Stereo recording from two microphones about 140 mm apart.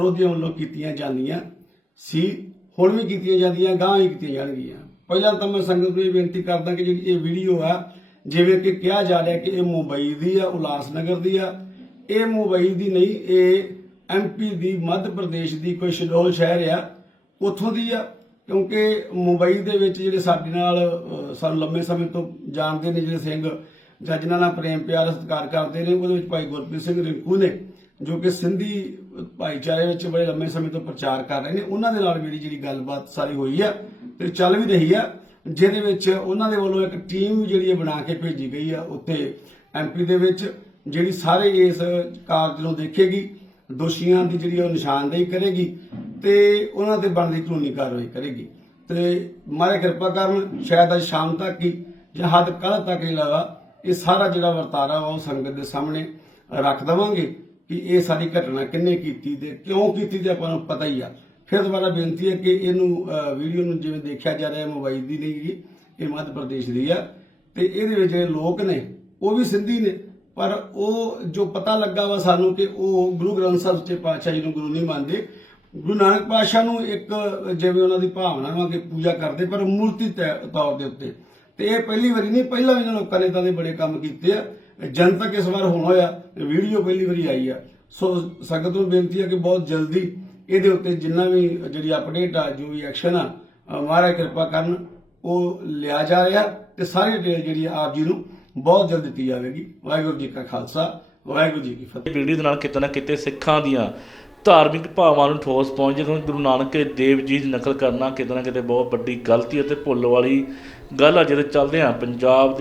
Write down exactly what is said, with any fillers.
ਉਹਦੇ ਵੱਲੋਂ ਕੀਤੀਆਂ ਜਾਂਦੀਆਂ ਸੀ, ਹੁਣ ਵੀ ਕੀਤੀਆਂ ਜਾਂਦੀਆਂ, ਗਾਂ ਵੀ ਕੀਤੀਆਂ ਜਾਣਗੀਆਂ। ਪਹਿਲਾਂ ਤਾਂ ਮੈਂ ਸੰਗਤ ਨੂੰ ਇਹ ਬੇਨਤੀ ਕਰਦਾ ਕਿ ਜਿਹੜੀ ਇਹ ਵੀਡੀਓ ਆ, ਜਿਵੇਂ ਕਿ ਕਿਹਾ ਜਾ ਰਿਹਾ ਕਿ ਇਹ ਮੁੰਬਈ ਦੀ ਆ, ਉਲਾਸਨਗਰ ਦੀ ਆ, ਇਹ ਮੁੰਬਈ ਦੀ ਨਹੀਂ, ਇਹ ਐਮ ਪੀ ਦੀ, ਮੱਧ ਪ੍ਰਦੇਸ਼ ਦੀ ਕੋਈ ਸ਼ਹਡੋਲ ਸ਼ਹਿਰ ਆ, ਉੱਥੋਂ ਦੀ ਆ। ਕਿਉਂਕਿ ਮੁੰਬਈ ਦੇ ਵਿੱਚ ਜਿਹੜੇ ਸਾਡੇ ਨਾਲ ਸਾਨੂੰ ਲੰਮੇ ਸਮੇਂ ਤੋਂ ਜਾਣਦੇ ਨੇ ਜਿਹੜੇ ਸਿੰਘ ਜਾਂ ਜਿਨ੍ਹਾਂ ਨਾਲ ਪ੍ਰੇਮ ਪਿਆਰ ਸਤਿਕਾਰ ਕਰਦੇ ਨੇ, ਉਹਦੇ ਵਿੱਚ ਭਾਈ ਗੁਰਪ੍ਰੀਤ ਸਿੰਘ ਰਿੰਕੂ ਨੇ, ਜੋ ਕਿ ਸਿੰਧੀ ਭਾਈਚਾਰੇ ਵਿੱਚ ਬੜੇ ਲੰਮੇ ਸਮੇਂ ਤੋਂ ਪ੍ਰਚਾਰ ਕਰ ਰਹੇ ਨੇ, ਉਹਨਾਂ ਦੇ ਨਾਲ ਮੇਰੀ ਜਿਹੜੀ ਗੱਲਬਾਤ ਸਾਰੀ ਹੋਈ ਆ ਤੇ ਚੱਲ ਵੀ ਰਹੀ ਆ, ਜਿਹਦੇ ਵਿੱਚ ਉਹਨਾਂ ਦੇ ਵੱਲੋਂ ਇੱਕ ਟੀਮ ਜਿਹੜੀ ਬਣਾ ਕੇ ਭੇਜੀ ਗਈ ਆ ਉੱਥੇ ਐਮ ਪੀ ਦੇ ਵਿੱਚ, ਜਿਹੜੀ ਸਾਰੇ ਇਸ ਕਾਰਜ ਨੂੰ ਦੇਖੇਗੀ, ਦੋਸ਼ੀਆਂ ਦੀ ਜਿਹੜੀ ਉਹ ਨਿਸ਼ਾਨਦੇਹੀ ਕਰੇਗੀ ਤੇ ਉਹਨਾਂ ਤੇ ਬਣਦੀ ਕਾਨੂੰਨੀ ਕਾਰਵਾਈ ਕਰੇਗੀ। ਤੇ ਮਾਰੇ ਕਿਰਪਾ ਕਰਨ ਸ਼ਾਇਦ ਅੱਜ ਸ਼ਾਮ ਤੱਕ ਹੀ ਜਾਂ ਹੱਦ ਕੱਲ੍ਹ ਤੱਕ ਜਿਹੜਾ ਵਾ ਇਹ ਸਾਰਾ ਜਿਹੜਾ ਵਰਤਾਰਾ ਵਾ ਉਹ ਸੰਗਤ ਦੇ ਸਾਹਮਣੇ ਰੱਖ ਦੇਵਾਂਗੇ ਕਿ ਇਹ ਸਾਰੀ ਘਟਨਾ ਕਿੰਨੇ ਕੀਤੀ ਤੇ ਕਿਉਂ ਕੀਤੀ ਤੇ ਆਪਾਂ ਨੂੰ ਪਤਾ ਹੀ ਆ। ਫਿਰ ਦੁਬਾਰਾ ਬੇਨਤੀ ਹੈ ਕਿ ਇਹਨੂੰ ਵੀਡੀਓ ਨੂੰ ਜਿਵੇਂ ਦੇਖਿਆ ਜਾ ਰਿਹਾ ਮੁੰਬਈ ਦੀ ਨਹੀਂ ਗੀ, ਇਹ ਮੱਧ ਪ੍ਰਦੇਸ਼ ਦੀ ਆ ਤੇ ਇਹਦੇ ਵਿੱਚ ਜਿਹੜੇ ਲੋਕ ਨੇ ਉਹ ਵੀ ਸਿੰਧੀ ਨੇ, ਪਰ ਉਹ ਜੋ ਪਤਾ ਲੱਗਾ ਵਾ ਸਾਨੂੰ ਕਿ ਉਹ ਗੁਰੂ ਗ੍ਰੰਥ ਸਾਹਿਬ ਸੱਚੇ ਪਾਤਸ਼ਾਹ ਜੀ ਨੂੰ ਗੁਰੂ ਨਹੀਂ ਮੰਨਦੇ, ਗੁਰੂ ਨਾਨਕ ਪਾਤਸ਼ਾਹ ਨੂੰ ਇੱਕ ਜਿਵੇਂ ਉਹਨਾਂ ਦੀ ਭਾਵਨਾ ਵਾ ਕਿ ਪੂਜਾ ਕਰਦੇ, ਪਰ ਮੂਰਤੀ ਤੌਰ ਦੇ ਉੱਤੇ। ਤੇ ਇਹ ਪਹਿਲੀ ਵਾਰੀ ਨਹੀਂ, ਪਹਿਲਾਂ ਵੀ ਇਹਨਾਂ ਲੋਕਾਂ ਨੇ ਤਾਂ ਦੇ ਬੜੇ ਕੰਮ ਕੀਤੇ ਆ, ਜਨਤਕ ਇਸ ਵਾਰ ਹੁਣ ਹੋਇਆ, ਵੀਡੀਓ ਪਹਿਲੀ ਵਾਰੀ ਆਈ ਆ। ਸੋ ਸੰਗਤ ਨੂੰ ਬੇਨਤੀ ਹੈ ਕਿ ਬਹੁਤ ਜਲਦੀ ਇਹਦੇ ਉੱਤੇ ਜਿੰਨਾ ਵੀ ਜਿਹੜੀ ਅਪਡੇਟ ਆ, ਜੋ ਵੀ ਐਕਸ਼ਨ ਆ, ਮਹਾਰਾਜ ਕਿਰਪਾ ਕਰਨ ਉਹ ਲਿਆ ਜਾ ਰਿਹਾ ਤੇ ਸਾਰੀ ਡਿਟੇਲ ਜਿਹੜੀ ਆਪ ਜੀ ਨੂੰ ਬਹੁਤ ਜਲਦ ਦਿੱਤੀ ਜਾਵੇਗੀ। ਵਾਹਿਗੁਰੂ ਜੀ ਕਾ ਖਾਲਸਾ, ਵਾਹਿਗੁਰੂ ਜੀ ਕੀ ਫਤਿਹ। ਵੀਡੀਓ ਦੇ ਨਾਲ ਕਿਤੇ ਨਾ ਕਿਤੇ ਸਿੱਖਾਂ ਦੀਆਂ ਧਾਰਮਿਕ ਭਾਵਾਂ ਨੂੰ ਠੋਸ ਪਹੁੰਚੇ, ਕਿਉਂਕਿ ਗੁਰੂ ਨਾਨਕ ਦੇਵ ਜੀ ਦੀ ਨਕਲ ਕਰਨਾ ਕਿਤੇ ਨਾ ਕਿਤੇ ਬਹੁਤ ਵੱਡੀ ਗਲਤੀ ਅਤੇ ਭੁੱਲ ਵਾਲੀ ਗੱਲ ਆ, ਜਿਹਦੇ ਚੱਲਦੇ ਆ ਪੰਜਾਬ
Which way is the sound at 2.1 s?
10° left (ahead or behind).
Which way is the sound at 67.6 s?
15° left (ahead or behind).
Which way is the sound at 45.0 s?
15° left (ahead or behind).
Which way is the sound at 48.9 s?
15° left (ahead or behind).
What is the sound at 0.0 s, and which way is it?
A man's voice, 15° left (ahead or behind).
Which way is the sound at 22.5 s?
15° left (ahead or behind).